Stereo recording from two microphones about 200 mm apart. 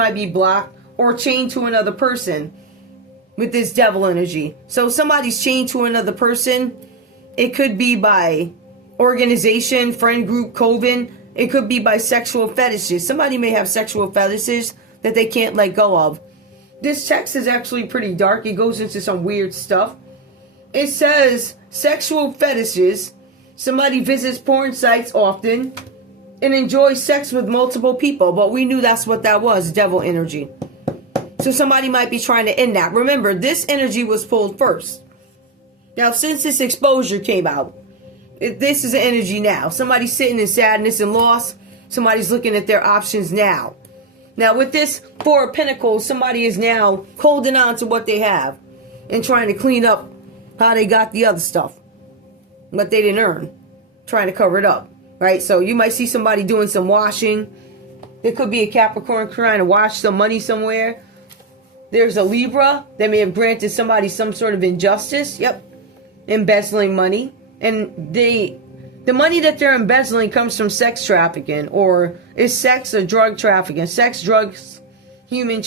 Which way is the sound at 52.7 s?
45° right (ahead or behind).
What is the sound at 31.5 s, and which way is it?
Speech, 45° right (ahead or behind).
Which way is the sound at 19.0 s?
55° right (ahead or behind).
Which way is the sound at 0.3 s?
60° right (ahead or behind).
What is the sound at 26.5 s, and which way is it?
Speech, 50° right (ahead or behind).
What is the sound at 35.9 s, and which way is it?
Speech, 40° right (ahead or behind).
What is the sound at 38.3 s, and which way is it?
Speech, 40° right (ahead or behind).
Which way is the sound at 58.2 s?
35° right (ahead or behind).